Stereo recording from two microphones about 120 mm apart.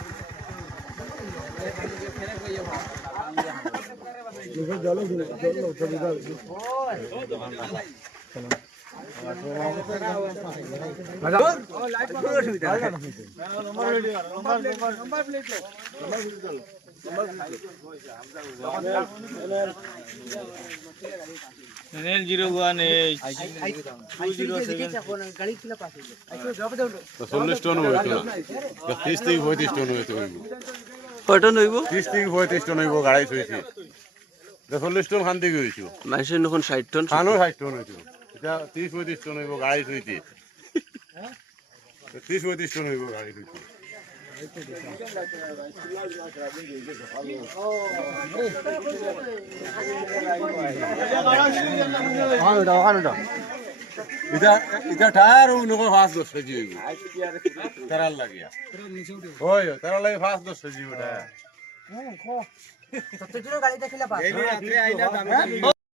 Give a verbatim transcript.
zero one चल्लिस ton तीस থেকে পঁয়ত্রিশ টন হইতে হইব কয়টন হইব तीस থেকে পঁয়ত্রিশ টন হইব গাড়ি হইছে চল্লিশ টন খান থেকে হইছো মাইসে নখন ষাট টন খানো ষাট টন হইতো এটা तीस পঁয়ত্রিশ টন হইব গাড়ি হইতে तीस পঁয়ত্রিশ টন হইব গাড়ি হইতে इधर इधर टायर उनको फास्ट दस सजी होगी तरल लग गया होय तरल लगे फास्ट दस सजी उठा है सत्तर किलो गाड़ी देखिला पास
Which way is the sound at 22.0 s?
50° left (ahead or behind).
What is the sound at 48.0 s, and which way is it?
Speech, 35° right (ahead or behind).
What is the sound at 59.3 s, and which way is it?
Speech, 40° left (ahead or behind).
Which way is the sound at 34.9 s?
45° left (ahead or behind).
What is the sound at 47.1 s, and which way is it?
Speech, 85° right.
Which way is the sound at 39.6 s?
70° left (ahead or behind).